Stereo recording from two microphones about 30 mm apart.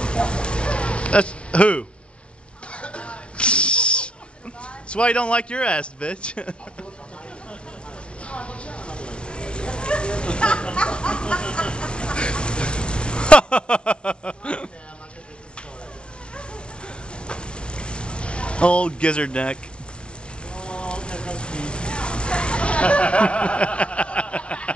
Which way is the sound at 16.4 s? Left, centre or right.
Left.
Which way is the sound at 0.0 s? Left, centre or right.
Left.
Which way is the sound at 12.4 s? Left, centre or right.
Left.